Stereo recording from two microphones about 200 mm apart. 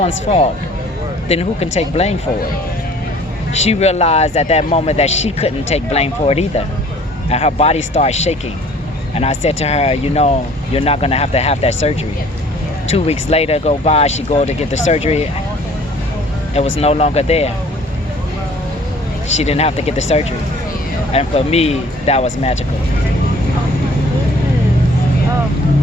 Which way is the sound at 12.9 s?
30° left (ahead or behind).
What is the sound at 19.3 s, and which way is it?
Speech, 30° left (ahead or behind).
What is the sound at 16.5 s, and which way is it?
Speech, 30° left (ahead or behind).